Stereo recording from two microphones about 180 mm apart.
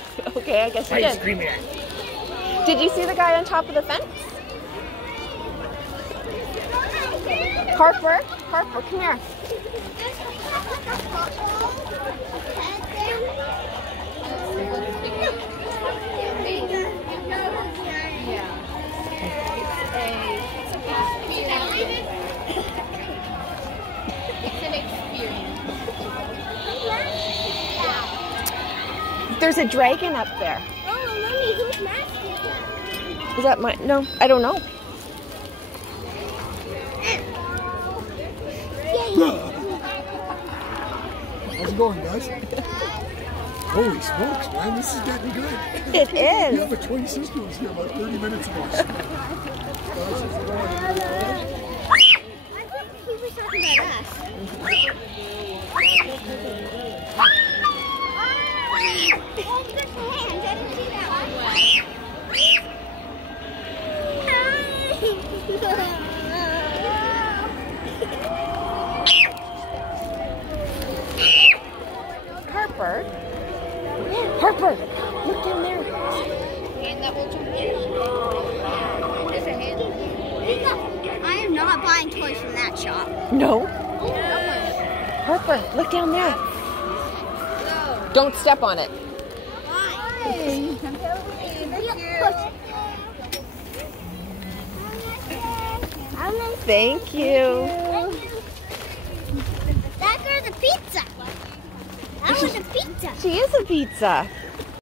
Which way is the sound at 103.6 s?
Centre (ahead or behind).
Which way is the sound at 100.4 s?
50° left (ahead or behind).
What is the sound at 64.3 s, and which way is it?
Baby cry, 65° left (ahead or behind).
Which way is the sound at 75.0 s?
20° right (ahead or behind).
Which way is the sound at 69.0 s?
30° left (ahead or behind).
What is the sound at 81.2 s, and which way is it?
Vehicle, 60° left (ahead or behind).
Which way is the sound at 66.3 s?
50° left (ahead or behind).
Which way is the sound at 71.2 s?
55° left (ahead or behind).